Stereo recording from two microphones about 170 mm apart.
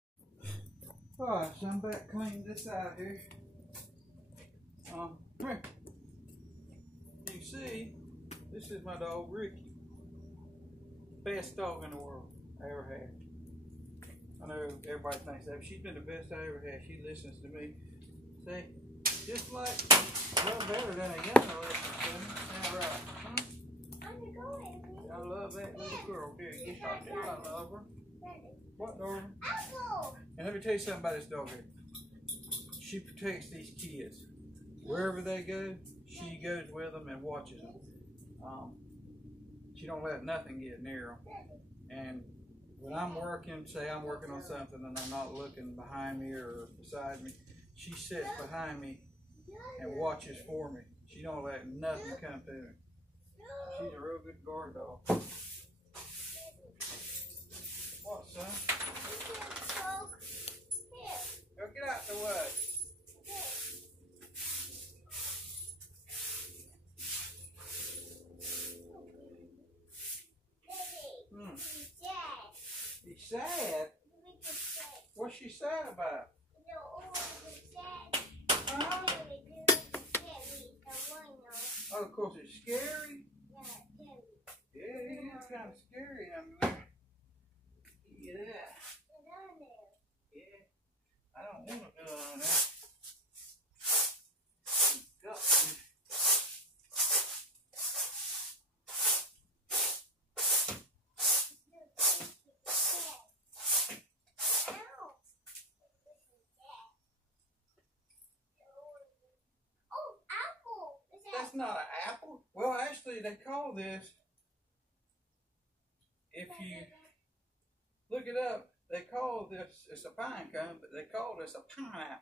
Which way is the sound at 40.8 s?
Centre (ahead or behind).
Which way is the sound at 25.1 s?
Centre (ahead or behind).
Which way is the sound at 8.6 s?
Centre (ahead or behind).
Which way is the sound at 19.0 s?
60° right (ahead or behind).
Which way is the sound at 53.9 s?
10° right (ahead or behind).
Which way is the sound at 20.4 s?
25° right (ahead or behind).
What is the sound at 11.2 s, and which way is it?
Speech, centre (ahead or behind).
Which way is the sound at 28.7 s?
Centre (ahead or behind).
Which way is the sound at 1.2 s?
15° right (ahead or behind).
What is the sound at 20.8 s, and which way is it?
Speech, 5° right (ahead or behind).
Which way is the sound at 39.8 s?
Centre (ahead or behind).